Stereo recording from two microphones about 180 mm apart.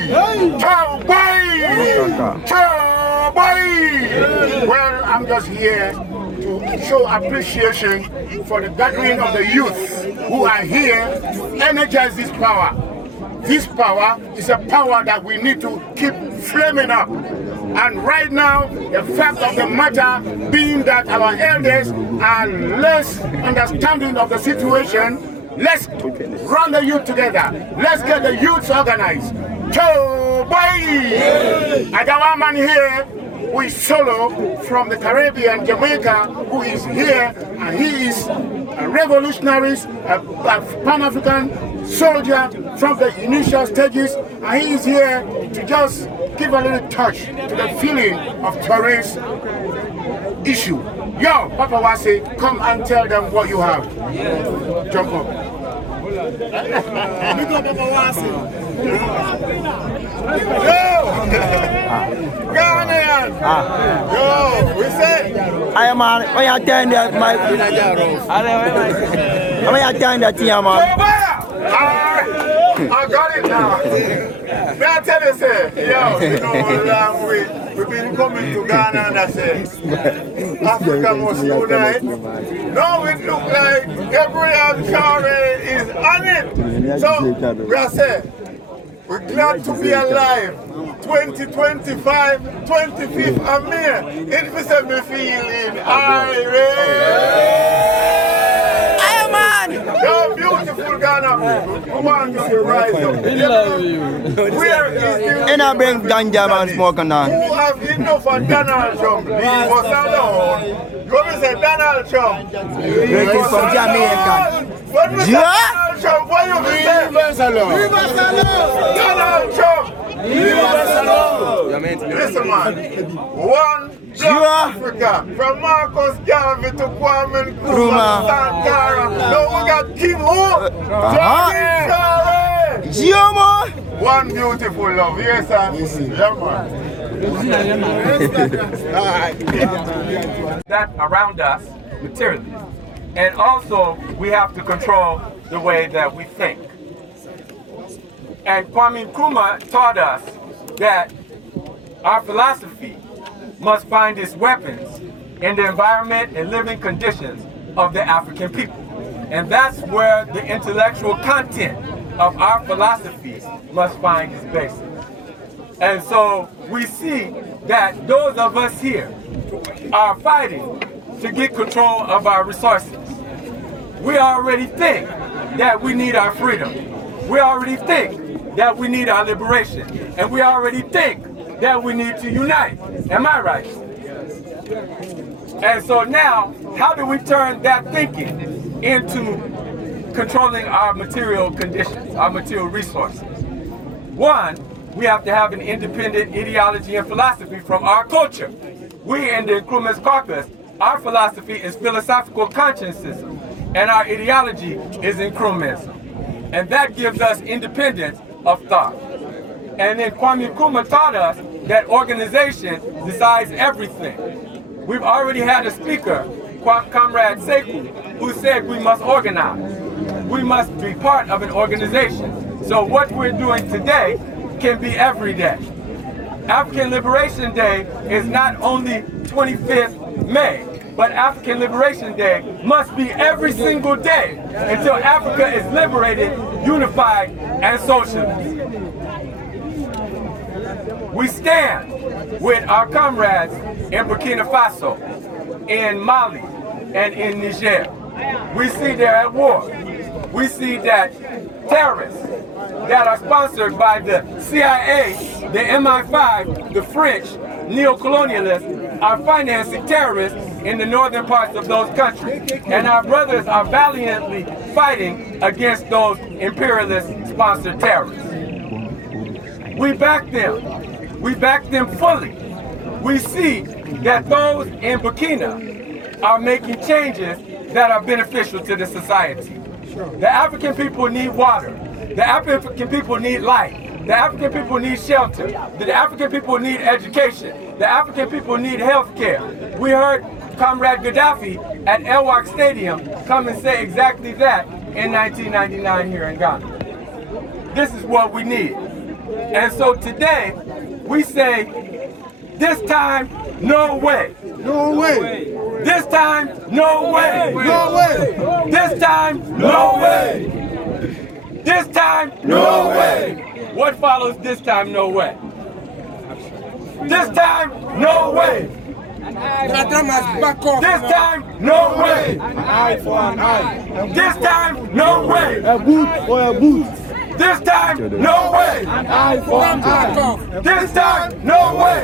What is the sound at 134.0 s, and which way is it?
Speech, 15° right (ahead or behind).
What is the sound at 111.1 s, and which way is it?
Speech, 10° right (ahead or behind).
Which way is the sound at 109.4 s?
30° left (ahead or behind).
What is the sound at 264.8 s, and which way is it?
A man's voice, 10° right (ahead or behind).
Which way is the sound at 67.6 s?
65° right (ahead or behind).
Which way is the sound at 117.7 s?
70° right (ahead or behind).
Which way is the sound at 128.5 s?
20° right (ahead or behind).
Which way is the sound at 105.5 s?
Centre (ahead or behind).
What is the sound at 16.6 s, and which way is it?
Speech, 20° right (ahead or behind).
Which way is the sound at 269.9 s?
10° right (ahead or behind).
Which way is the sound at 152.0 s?
10° right (ahead or behind).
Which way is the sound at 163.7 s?
10° right (ahead or behind).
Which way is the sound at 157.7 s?
15° right (ahead or behind).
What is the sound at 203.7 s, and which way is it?
A man's voice, 10° right (ahead or behind).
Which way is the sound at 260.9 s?
10° right (ahead or behind).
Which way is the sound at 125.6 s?
15° right (ahead or behind).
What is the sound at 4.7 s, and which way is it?
Speech, 20° right (ahead or behind).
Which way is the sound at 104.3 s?
75° right (ahead or behind).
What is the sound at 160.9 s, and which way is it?
Speech, 45° right (ahead or behind).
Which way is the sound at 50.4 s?
5° right (ahead or behind).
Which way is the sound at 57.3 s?
60° right (ahead or behind).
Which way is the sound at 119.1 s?
20° right (ahead or behind).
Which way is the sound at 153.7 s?
15° right (ahead or behind).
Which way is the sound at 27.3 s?
15° right (ahead or behind).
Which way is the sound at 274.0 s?
15° right (ahead or behind).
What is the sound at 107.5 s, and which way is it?
Speech, 15° right (ahead or behind).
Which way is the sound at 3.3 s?
15° right (ahead or behind).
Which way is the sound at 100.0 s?
15° right (ahead or behind).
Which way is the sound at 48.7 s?
10° right (ahead or behind).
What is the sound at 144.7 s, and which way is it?
A man's voice, 10° right (ahead or behind).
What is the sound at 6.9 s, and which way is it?
Speech, 20° right (ahead or behind).